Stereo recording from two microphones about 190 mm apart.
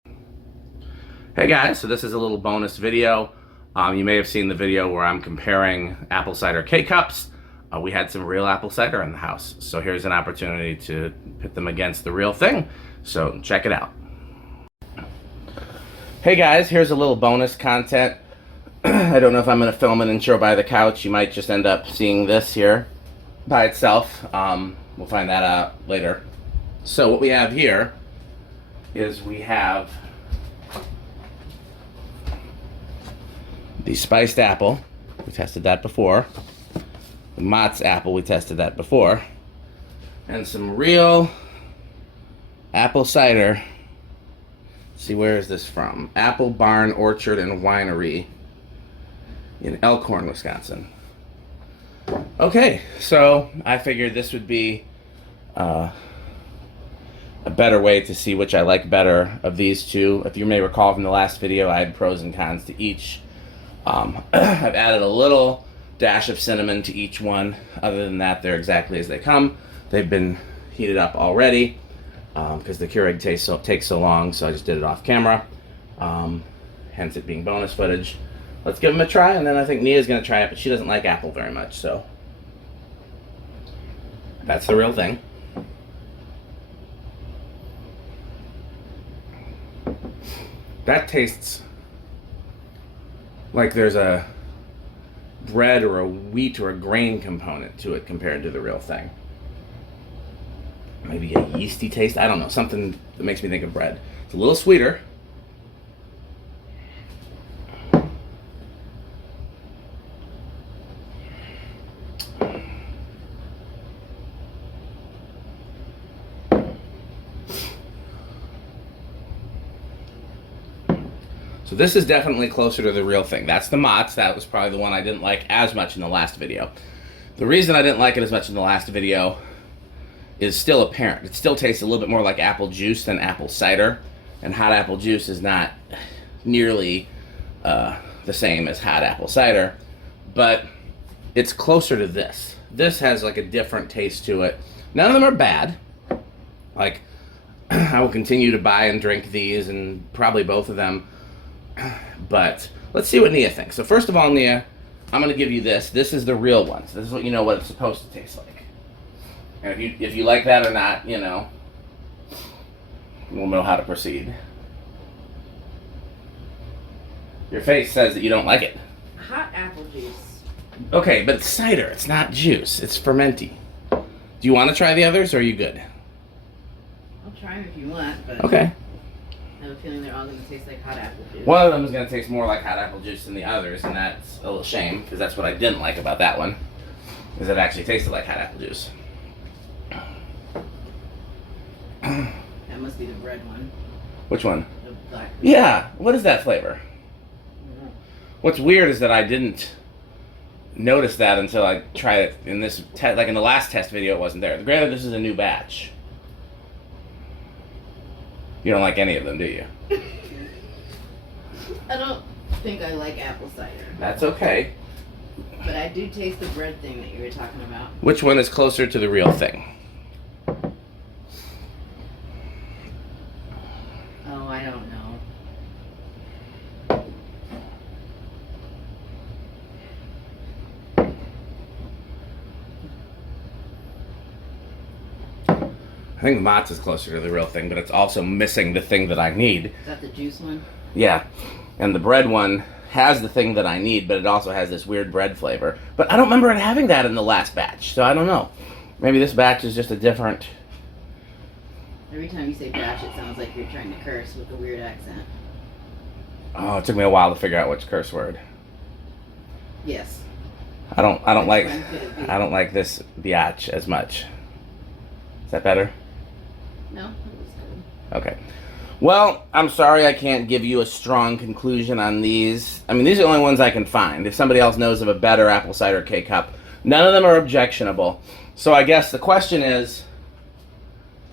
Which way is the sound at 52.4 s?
60° left (ahead or behind).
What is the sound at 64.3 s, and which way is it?
Speech, 50° left (ahead or behind).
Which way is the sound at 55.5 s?
25° left (ahead or behind).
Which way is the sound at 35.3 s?
40° left (ahead or behind).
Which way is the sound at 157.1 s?
Centre (ahead or behind).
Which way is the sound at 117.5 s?
40° left (ahead or behind).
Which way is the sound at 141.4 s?
55° left (ahead or behind).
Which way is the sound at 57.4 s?
35° left (ahead or behind).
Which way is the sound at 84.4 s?
45° left (ahead or behind).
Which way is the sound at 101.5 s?
45° left (ahead or behind).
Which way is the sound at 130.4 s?
50° left (ahead or behind).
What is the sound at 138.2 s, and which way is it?
Speech, 50° left (ahead or behind).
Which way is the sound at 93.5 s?
55° left (ahead or behind).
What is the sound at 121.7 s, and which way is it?
Speech, 50° left (ahead or behind).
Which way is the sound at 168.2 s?
35° right (ahead or behind).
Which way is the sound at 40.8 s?
65° left (ahead or behind).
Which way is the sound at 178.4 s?
45° left (ahead or behind).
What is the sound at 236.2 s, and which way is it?
Speech, 60° left (ahead or behind).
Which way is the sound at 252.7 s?
5° left (ahead or behind).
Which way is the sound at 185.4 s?
30° right (ahead or behind).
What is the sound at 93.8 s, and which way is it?
Speech, 55° left (ahead or behind).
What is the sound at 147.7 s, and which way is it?
Speech, 50° left (ahead or behind).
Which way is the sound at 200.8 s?
40° left (ahead or behind).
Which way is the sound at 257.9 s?
5° left (ahead or behind).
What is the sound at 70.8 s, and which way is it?
Speech, 50° left (ahead or behind).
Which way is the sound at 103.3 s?
65° left (ahead or behind).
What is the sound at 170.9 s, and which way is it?
Speech, 55° left (ahead or behind).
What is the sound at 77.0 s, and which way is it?
Speech, 45° left (ahead or behind).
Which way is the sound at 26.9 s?
65° left (ahead or behind).